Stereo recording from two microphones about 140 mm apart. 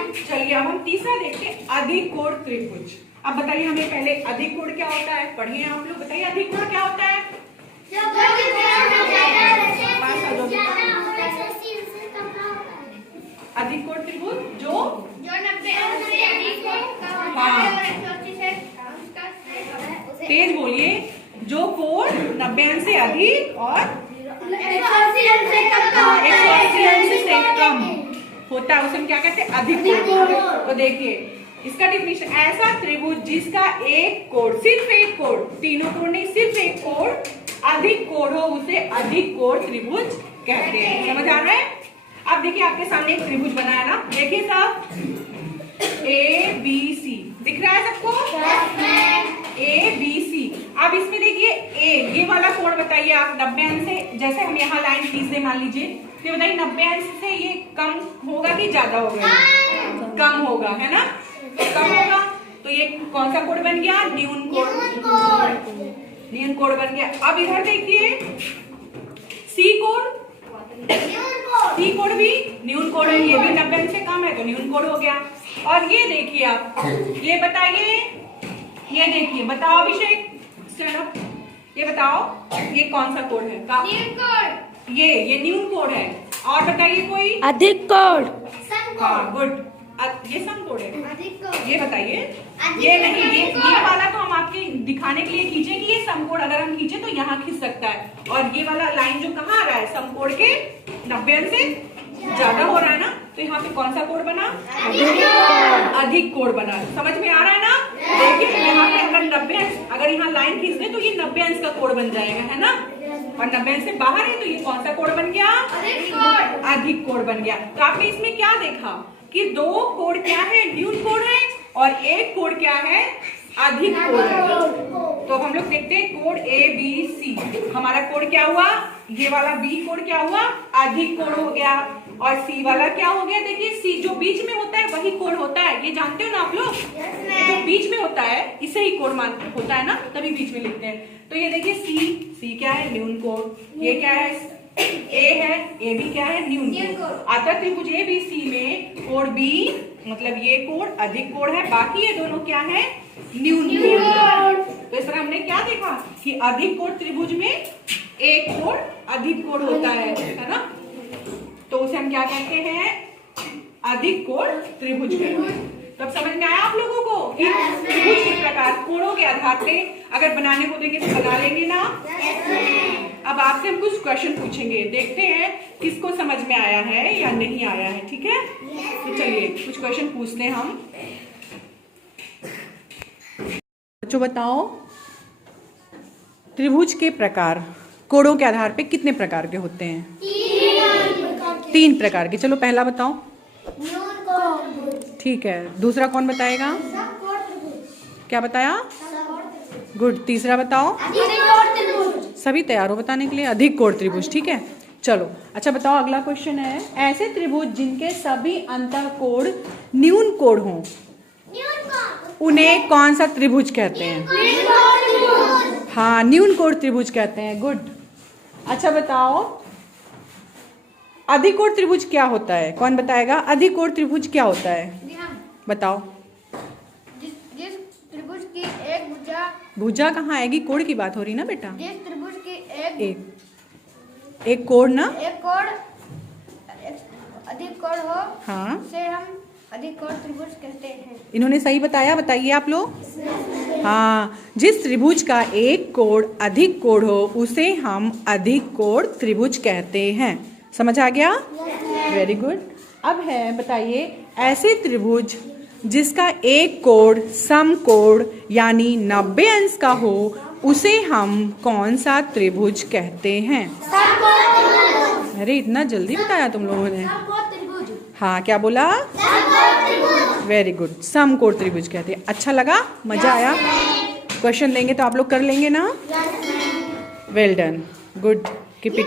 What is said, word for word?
चलिए अब हम तीसरा देखते हैं अधिकोण त्रिभुज। अब बताइए हमें पहले अधिकोण क्या होता है, पढ़िए आप लोग, बताइए अधिकोण क्या होता है। अधिकोण त्रिभुज जो जो नब्बे अंश से अधिक हो, तेज बोलिए, जो कोण नब्बे अंश से अधिक और एक सौ अस्सी अंश से कम होता है उसे हम क्या कहते हैं, अधिकोण। तो देखिए इसका डिफिनेशन, ऐसा त्रिभुज जिसका एक कोण, सिर्फ एक कोण, तीनों कोण नहीं, सिर्फ एक कोण अधिक कोण हो उसे अधिकोण त्रिभुज कहते हैं। समझ आ रहा है। अब देखिए आपके सामने एक त्रिभुज बना है ना, देखिए सब ए बी सी दिख रहा है सबको, ए बी सी। अब इसमें देखिए ए, ये वाला कोण बताइए आप, नब्बे अंश से, जैसे हम यहाँ लाइन खींच दे मान लीजिए, तो बताइए नब्बे अंश से ये कम होगा कि ज्यादा होगा, कम होगा, है ना, कम होगा। तो ये कौन सा कोण बन गया, न्यून कोण, न्यून कोण बन गया। अब इधर देखिए सी कोण, सी कोण भी न्यून कोण है, ये भी नब्बे अंश से कम है तो न्यून कोण हो गया। और ये देखिए आप, ये बताइए, ये देखिए बताओ अभिषेक, ये बताओ ये कौन सा कोण है, न्यून कोण, ये ये न्यून कोण है। और बताइए कोई, अधिक कोण, हाँ गुड, ये सम कोण है, ये बताइए, ये नहीं, ये ये वाला तो हम आपके दिखाने के लिए खींचे कि ये समकोण, अगर हम खींचे तो यहाँ खींच सकता है। और ये वाला लाइन जो कहाँ आ रहा है, समकोण के नब्बे अंश से ज्यादा हो रहा है ना, तो यहाँ पे कौन सा कोण बना, अधिक कोण बना। समझ में आ रहा है ना। देखिए यहाँ पे अगर नब्बे अंश, अगर यहाँ लाइन खींच दे तो ये नब्बे अंश का कोण बन जाएगा, है ना, और नब्बे अंश से बाहर है तो ये कौन सा कोण बन गया, अधिक कोण बन गया। तो आपने इसमें क्या देखा कि दो कोण क्या है, न्यून कोण है, और एक कोण क्या है, अधिक कोण है। तो हम लोग देखते हैं कोण ए बी सी, हमारा कोण क्या हुआ, ये वाला बी कोण क्या हुआ, अधिक कोण हो गया, और सी वाला क्या हो गया, देखिए सी जो बीच में होता है वही कोण होता है, ये जानते हो ना आप लोग, जो बीच में होता है इसे ही कोण मान होता है ना, तभी बीच में लिखते हैं। तो ये देखिए सी, सी क्या है, न्यून कोण, ये क्या है, ए है, ए बी क्या है, न्यून कोण। आता त्रिभुज ए बी सी में कोण बी, मतलब ये कोण अधिक कोण है, बाकी ये दोनों क्या है, न्यून कोण। तो इस तरह हमने क्या देखा कि अधिक कोण त्रिभुज में एक कोण अधिक कोण होता है, है ना, तो उसे हम क्या कहते हैं, अधिक कोण त्रिभुज कहते हैं। तो अब समझ में आया आप लोगों को कि त्रिभुज किस प्रकार कोणों के आधार पे अगर बनाने को देंगे तो बना लेंगे ना। अब आपसे हम कुछ क्वेश्चन पूछेंगे, देखते हैं किसको समझ में आया है या नहीं आया है, ठीक है। तो चलिए कुछ क्वेश्चन पूछते हैं हम। बच्चों बताओ त्रिभुज के प्रकार कोणों के आधार पे कितने प्रकार के होते हैं, तीन प्रकार के। चलो पहला बताओ, ठीक है, दूसरा कौन बताएगा, क्या बताया, गुड, तीसरा बताओ, सभी तैयार हो बताने के लिए, अधिक कोण त्रिभुज, ठीक है। चलो अच्छा बताओ, अगला क्वेश्चन है, ऐसे त्रिभुज जिनके सभी अंतःकोण न्यून कोण हो उन्हें कौन सा त्रिभुज कहते हैं, हाँ न्यून कोण त्रिभुज कहते हैं, गुड। अच्छा बताओ अधिक कोण त्रिभुज क्या होता है, कौन बताएगा, अधिक कोण त्रिभुज क्या होता है, बताओ। जिस जिस त्रिभुज की एक भुजा, भुजा कहाँ आएगी, कोण की बात हो रही ना बेटा, जिस त्रिभुज की एक एक, एक कोण ना, एक कोण अधिक कोण हो, हाँ उसे हम अधिक कोण त्रिभुज कहते हैं। इन्होंने सही बताया, बताइए आप लोग, हाँ जिस त्रिभुज का एक कोण अधिक कोण हो उसे हम अधिक कोण त्रिभुज कहते हैं। समझ आ गया, वेरी गुड। अब है बताइए, ऐसे त्रिभुज जिसका एक कोण समकोण यानी नब्बे अंश का हो उसे हम कौन सा त्रिभुज कहते हैं। अरे इतना जल्दी बताया तुम लोगों ने, हाँ क्या बोला, वेरी गुड, समकोण त्रिभुज कहते हैं। अच्छा लगा, मजा आया। क्वेश्चन देंगे तो आप लोग कर लेंगे ना, well done, good, keep it.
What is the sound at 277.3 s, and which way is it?
A woman's voice, centre (ahead or behind).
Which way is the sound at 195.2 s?
10° right (ahead or behind).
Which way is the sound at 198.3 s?
5° left (ahead or behind).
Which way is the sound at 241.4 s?
20° left (ahead or behind).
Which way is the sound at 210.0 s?
15° left (ahead or behind).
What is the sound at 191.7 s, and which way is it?
A woman's voice, centre (ahead or behind).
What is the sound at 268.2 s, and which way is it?
A woman's voice, 5° left (ahead or behind).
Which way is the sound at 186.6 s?
Centre (ahead or behind).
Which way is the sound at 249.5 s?
10° left (ahead or behind).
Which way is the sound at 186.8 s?
15° left (ahead or behind).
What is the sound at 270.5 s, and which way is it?
A woman's voice, centre (ahead or behind).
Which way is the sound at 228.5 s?
15° right (ahead or behind).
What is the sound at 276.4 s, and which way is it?
Music, centre (ahead or behind).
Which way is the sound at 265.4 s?
Centre (ahead or behind).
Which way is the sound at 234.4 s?
5° left (ahead or behind).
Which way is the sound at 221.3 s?
10° right (ahead or behind).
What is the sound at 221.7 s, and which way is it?
A woman's voice, 5° left (ahead or behind).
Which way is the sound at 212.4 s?
Centre (ahead or behind).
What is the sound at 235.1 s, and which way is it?
A woman's voice, 10° right (ahead or behind).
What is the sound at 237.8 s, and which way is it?
A woman's voice, 10° right (ahead or behind).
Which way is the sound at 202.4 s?
Centre (ahead or behind).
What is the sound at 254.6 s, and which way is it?
A woman's voice, 20° left (ahead or behind).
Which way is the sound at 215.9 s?
5° left (ahead or behind).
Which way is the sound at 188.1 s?
Centre (ahead or behind).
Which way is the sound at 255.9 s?
5° left (ahead or behind).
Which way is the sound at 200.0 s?
5° left (ahead or behind).